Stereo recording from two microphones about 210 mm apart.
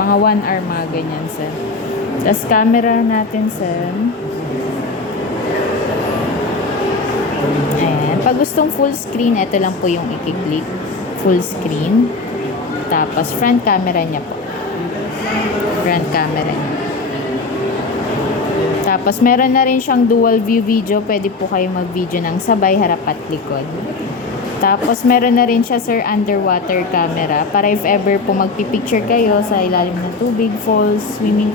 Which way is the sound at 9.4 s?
40° left (ahead or behind).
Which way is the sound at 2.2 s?
40° left (ahead or behind).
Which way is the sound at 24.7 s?
40° left (ahead or behind).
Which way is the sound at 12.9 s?
40° left (ahead or behind).